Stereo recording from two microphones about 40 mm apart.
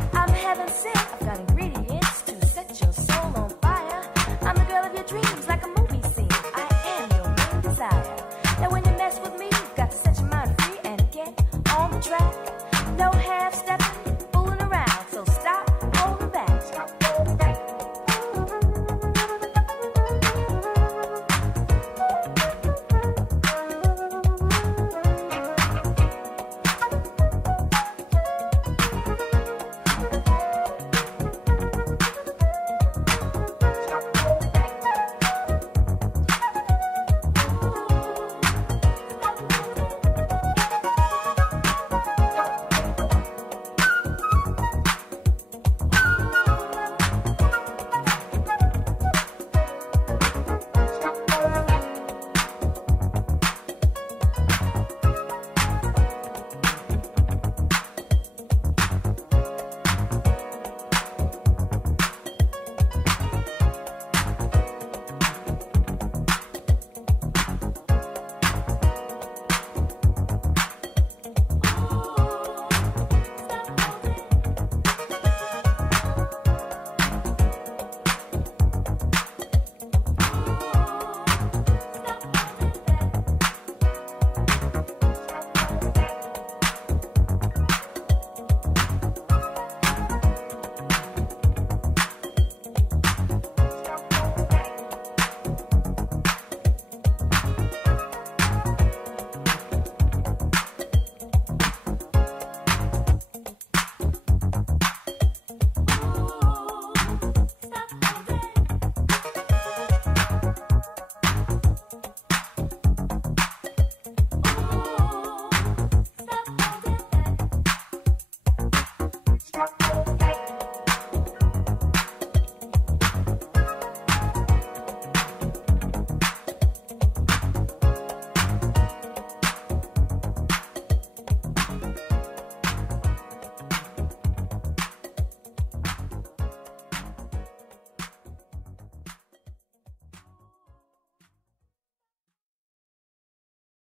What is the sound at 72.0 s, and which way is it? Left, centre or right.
Music, centre.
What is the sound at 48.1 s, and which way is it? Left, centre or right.
Music, left.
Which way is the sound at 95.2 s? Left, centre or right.
Centre.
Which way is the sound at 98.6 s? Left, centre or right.
Left.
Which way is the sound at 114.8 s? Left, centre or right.
Centre.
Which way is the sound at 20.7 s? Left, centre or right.
Centre.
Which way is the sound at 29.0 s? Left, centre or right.
Centre.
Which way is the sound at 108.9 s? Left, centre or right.
Centre.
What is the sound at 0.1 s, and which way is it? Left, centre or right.
Music, centre.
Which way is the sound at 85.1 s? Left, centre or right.
Left.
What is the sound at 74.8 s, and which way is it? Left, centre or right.
Music, centre.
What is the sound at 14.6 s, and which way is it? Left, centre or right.
Music, centre.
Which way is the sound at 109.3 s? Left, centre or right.
Left.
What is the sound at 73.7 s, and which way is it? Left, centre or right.
Music, left.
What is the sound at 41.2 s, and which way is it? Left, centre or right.
Music, centre.